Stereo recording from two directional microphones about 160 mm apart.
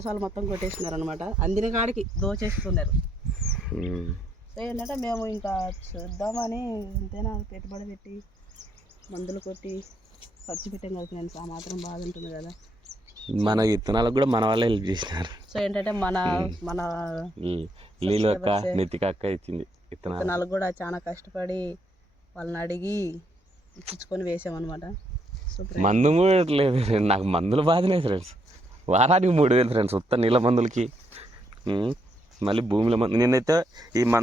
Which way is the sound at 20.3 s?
20° left (ahead or behind).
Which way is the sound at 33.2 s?
20° right (ahead or behind).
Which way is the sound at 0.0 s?
10° right (ahead or behind).